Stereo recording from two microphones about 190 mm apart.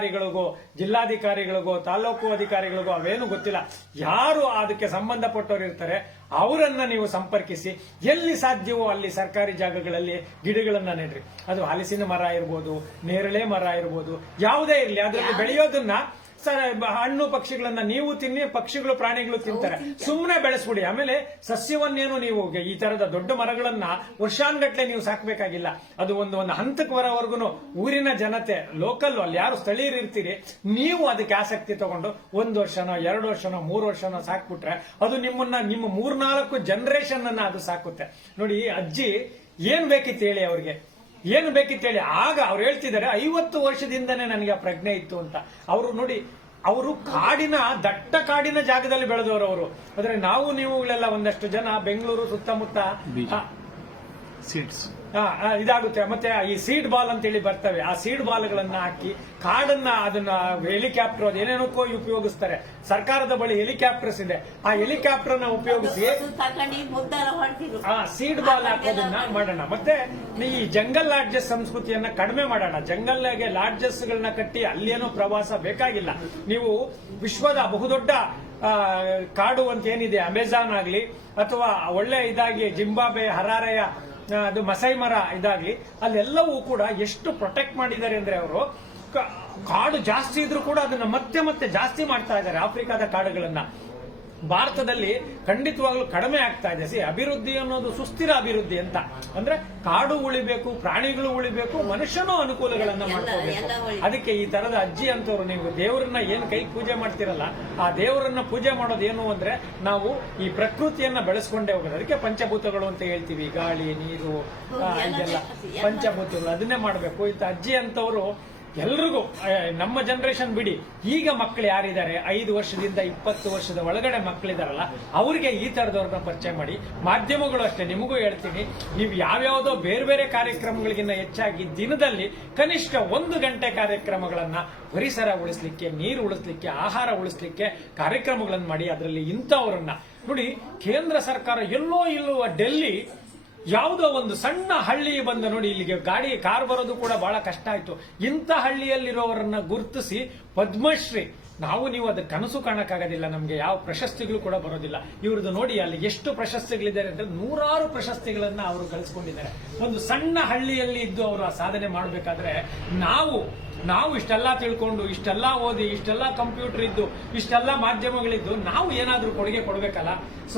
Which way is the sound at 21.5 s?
15° right (ahead or behind).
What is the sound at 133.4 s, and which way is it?
Speech, centre (ahead or behind).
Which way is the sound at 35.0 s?
15° right (ahead or behind).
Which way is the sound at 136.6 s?
Centre (ahead or behind).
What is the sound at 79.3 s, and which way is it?
A man's voice, 15° right (ahead or behind).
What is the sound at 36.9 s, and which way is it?
A man's voice, 15° right (ahead or behind).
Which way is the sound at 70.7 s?
15° right (ahead or behind).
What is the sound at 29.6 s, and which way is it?
A man's voice, 15° right (ahead or behind).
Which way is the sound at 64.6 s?
15° right (ahead or behind).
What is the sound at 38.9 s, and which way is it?
A man's voice, 15° right (ahead or behind).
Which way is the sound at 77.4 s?
10° right (ahead or behind).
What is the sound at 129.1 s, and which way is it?
Speech, centre (ahead or behind).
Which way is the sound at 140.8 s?
5° right (ahead or behind).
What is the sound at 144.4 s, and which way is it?
A man's voice, centre (ahead or behind).